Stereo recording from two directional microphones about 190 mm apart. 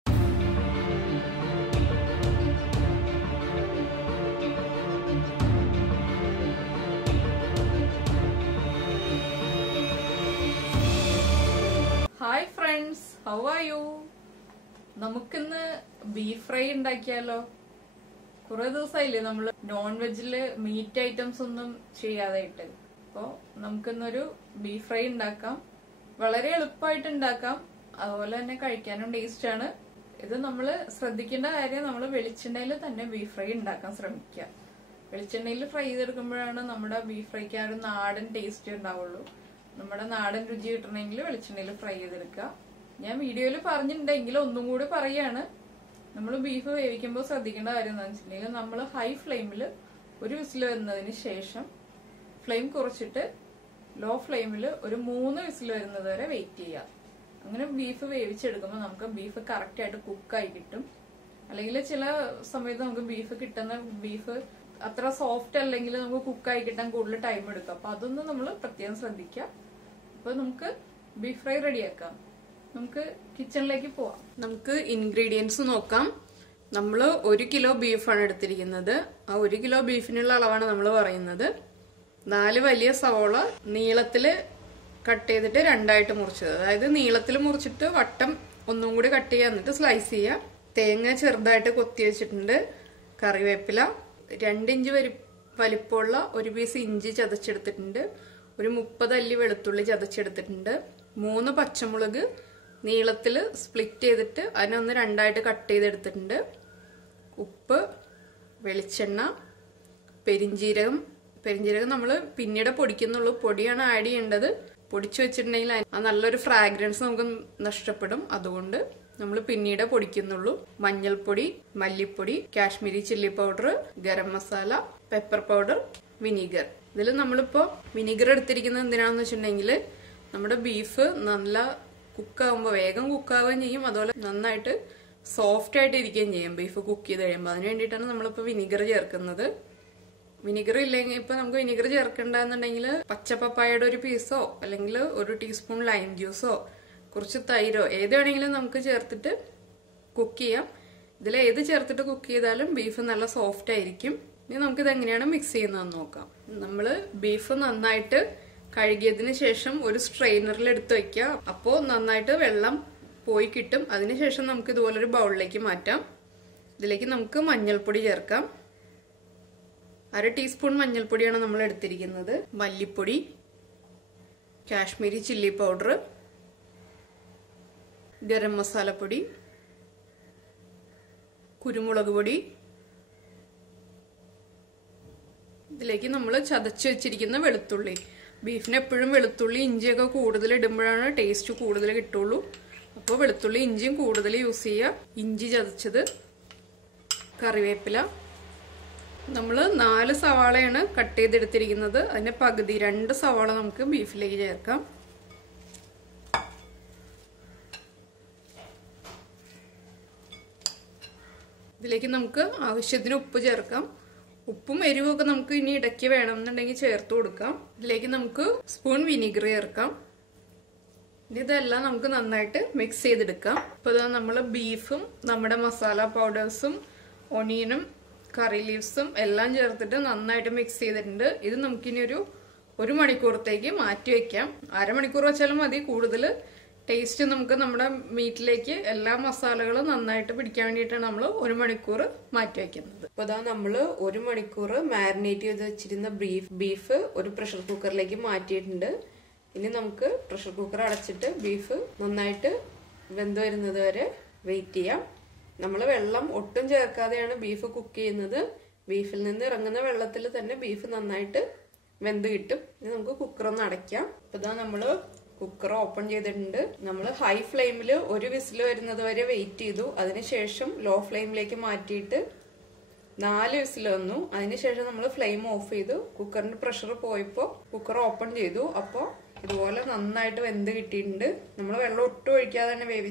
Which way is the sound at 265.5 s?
50° right (ahead or behind).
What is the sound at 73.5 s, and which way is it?
Speech, 15° right (ahead or behind).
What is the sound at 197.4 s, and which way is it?
A woman's voice, 60° right (ahead or behind).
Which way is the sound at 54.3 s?
15° right (ahead or behind).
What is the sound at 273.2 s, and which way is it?
A woman's voice, 50° right (ahead or behind).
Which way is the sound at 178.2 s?
60° right (ahead or behind).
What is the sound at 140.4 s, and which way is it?
Speech, 65° right (ahead or behind).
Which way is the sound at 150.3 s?
65° right (ahead or behind).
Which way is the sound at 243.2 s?
50° right (ahead or behind).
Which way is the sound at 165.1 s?
65° right (ahead or behind).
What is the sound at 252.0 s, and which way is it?
Speech, 50° right (ahead or behind).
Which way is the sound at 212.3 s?
60° right (ahead or behind).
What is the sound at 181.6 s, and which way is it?
A woman's voice, 65° right (ahead or behind).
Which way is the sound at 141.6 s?
65° right (ahead or behind).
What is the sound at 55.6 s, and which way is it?
A woman's voice, 15° right (ahead or behind).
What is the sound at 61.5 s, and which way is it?
A woman's voice, 15° right (ahead or behind).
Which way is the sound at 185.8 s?
60° right (ahead or behind).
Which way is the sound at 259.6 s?
50° right (ahead or behind).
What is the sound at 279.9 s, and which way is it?
A woman's voice, 50° right (ahead or behind).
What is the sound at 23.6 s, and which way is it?
Speech, 10° right (ahead or behind).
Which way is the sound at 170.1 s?
65° right (ahead or behind).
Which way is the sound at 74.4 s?
65° right (ahead or behind).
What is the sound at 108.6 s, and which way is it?
Speech, 65° right (ahead or behind).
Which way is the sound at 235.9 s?
65° right (ahead or behind).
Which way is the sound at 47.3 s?
15° right (ahead or behind).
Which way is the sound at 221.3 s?
65° right (ahead or behind).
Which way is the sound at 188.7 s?
70° right (ahead or behind).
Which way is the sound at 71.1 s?
15° right (ahead or behind).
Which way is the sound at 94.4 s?
65° right (ahead or behind).